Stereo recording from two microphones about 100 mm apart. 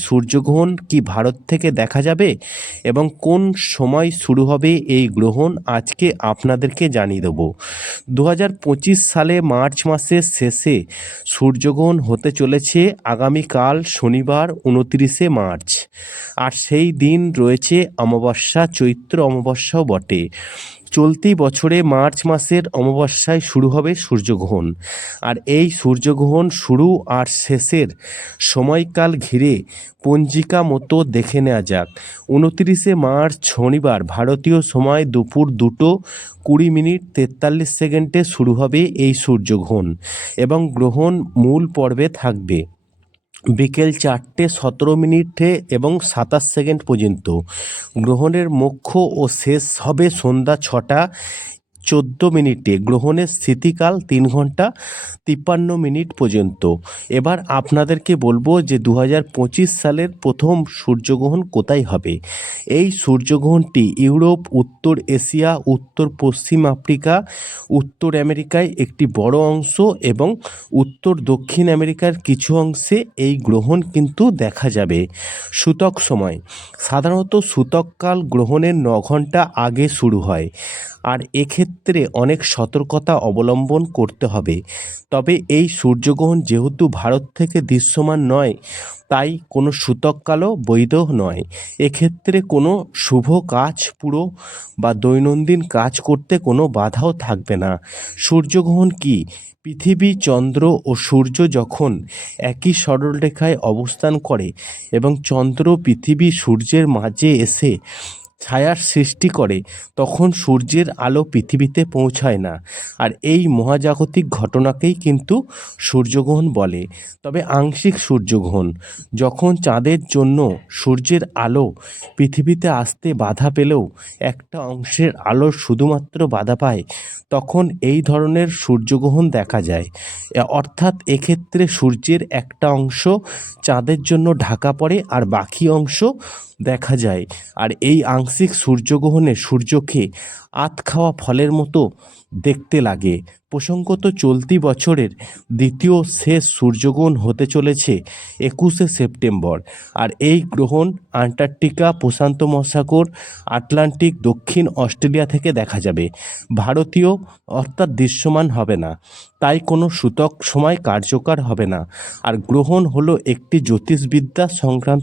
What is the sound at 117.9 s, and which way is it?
Speech, 15° right (ahead or behind).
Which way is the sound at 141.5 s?
10° right (ahead or behind).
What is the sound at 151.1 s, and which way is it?
Speech, 20° right (ahead or behind).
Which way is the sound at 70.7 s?
15° right (ahead or behind).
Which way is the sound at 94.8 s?
15° right (ahead or behind).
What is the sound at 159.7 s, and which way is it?
Speech, 10° right (ahead or behind).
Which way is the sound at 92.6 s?
5° right (ahead or behind).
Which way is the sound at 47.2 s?
15° right (ahead or behind).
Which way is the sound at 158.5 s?
20° right (ahead or behind).